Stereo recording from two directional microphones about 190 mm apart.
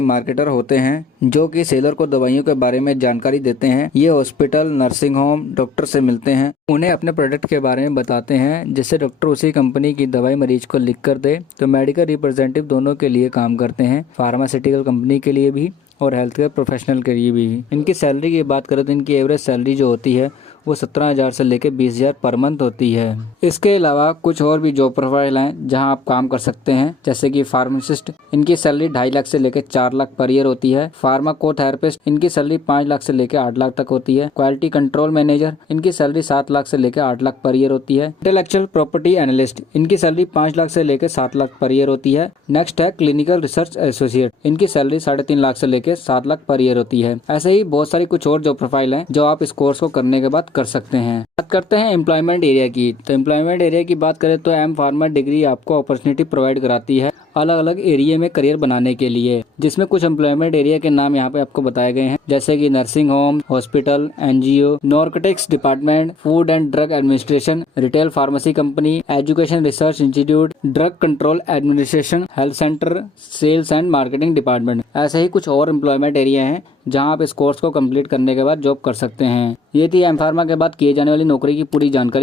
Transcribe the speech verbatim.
Marketer होते हैं जो कि सेलर को दवाइयों के बारे में जानकारी देते हैं। ये हॉस्पिटल, नर्सिंग होम, डॉक्टर से मिलते हैं, उन्हें अपने प्रोडक्ट के बारे में बताते हैं। जैसे डॉक्टर उसी कंपनी की दवाई मरीज को लिख कर दे तो मेडिकल रिप्रेजेंटेटिव दोनों के लिए काम करते हैं, फार्मास्यूटिकल कंपनी के लिए भी और हेल्थ केयर प्रोफेशनल के लिए भी। इनकी सैलरी की बात करें तो इनकी एवरेज सैलरी जो होती है वो सत्रह हज़ार से लेकर बीस हज़ार पर मंथ होती है। इसके अलावा कुछ और भी जॉब प्रोफाइल हैं जहां आप काम कर सकते हैं, जैसे कि फार्मासिस्ट, इनकी सैलरी ढाई लाख से लेकर चार लाख पर ईयर होती है। फार्माकोथेरेपिस्ट, इनकी सैलरी पाँच लाख से लेकर आठ लाख तक होती है। क्वालिटी कंट्रोल मैनेजर, इनकी सैलरी सात लाख से लेकर आठ लाख पर ईयर होती है। इंटेलेक्चुअल प्रॉपर्टी एनालिस्ट, इनकी सैलरी पाँच लाख से लेकर सात लाख पर ईयर होती है। नेक्स्ट है क्लिनिकल रिसर्च एसोसिएट, इनकी सैलरी साढ़े तीन लाख से लेकर सात लाख पर ईयर होती है। ऐसे ही बहुत सारी कुछ और जॉब प्रोफाइल है जो आप इस कोर्स को करने के बाद कर सकते हैं। बात करते हैं एम्प्लॉयमेंट एरिया की। तो एम्प्लॉयमेंट एरिया की बात करें तो एम फार्मा डिग्री आपको अपॉर्चुनिटी प्रोवाइड कराती है अलग अलग एरिया में करियर बनाने के लिए, जिसमें कुछ एम्प्लॉयमेंट एरिया के नाम यहाँ पे आपको बताए गए हैं, जैसे कि nursing home, hospital, NGO, narcotics department, food and drug administration, retail pharmacy company, education research institute, drug control administration, health centre, sales and marketing department. ऐसे ही कुछ और एम्प्लॉयमेंट एरिया हैं जहां आप इस कोर्स को कंप्लीट करने के बाद जॉब कर सकते हैं। ये थी एम फार्मा के बाद किए जाने वाली नौकरी की पूरी जानकारी।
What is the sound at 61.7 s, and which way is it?
Speech, 40° left (ahead or behind).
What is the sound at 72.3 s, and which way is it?
Speech, 30° left (ahead or behind).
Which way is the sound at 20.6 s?
35° left (ahead or behind).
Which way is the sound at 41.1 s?
35° left (ahead or behind).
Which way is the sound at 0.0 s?
45° left (ahead or behind).